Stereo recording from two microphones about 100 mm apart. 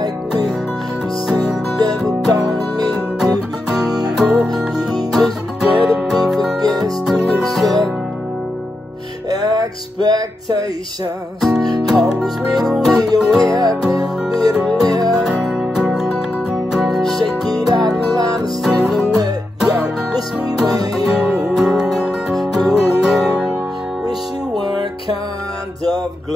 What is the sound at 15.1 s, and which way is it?
Music, 5° right (ahead or behind).